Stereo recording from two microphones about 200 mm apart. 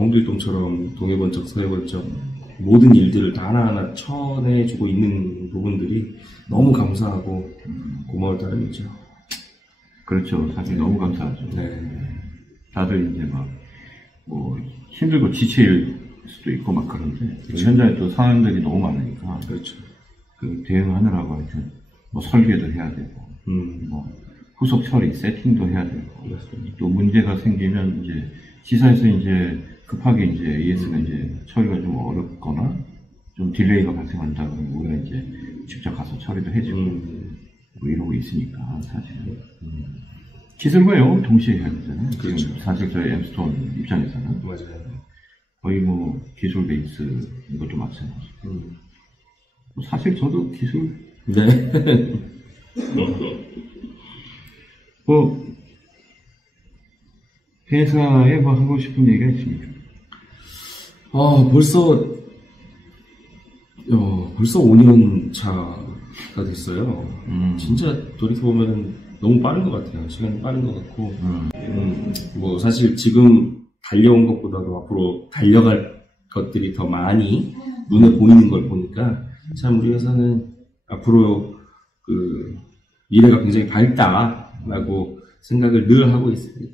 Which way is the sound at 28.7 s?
15° right (ahead or behind).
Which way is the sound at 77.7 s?
Centre (ahead or behind).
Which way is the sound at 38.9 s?
5° right (ahead or behind).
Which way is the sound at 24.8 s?
Centre (ahead or behind).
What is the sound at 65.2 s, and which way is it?
Speech, 20° left (ahead or behind).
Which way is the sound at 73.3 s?
25° left (ahead or behind).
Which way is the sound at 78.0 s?
15° left (ahead or behind).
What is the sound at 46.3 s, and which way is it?
A man's voice, centre (ahead or behind).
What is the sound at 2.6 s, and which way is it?
Speech, 20° left (ahead or behind).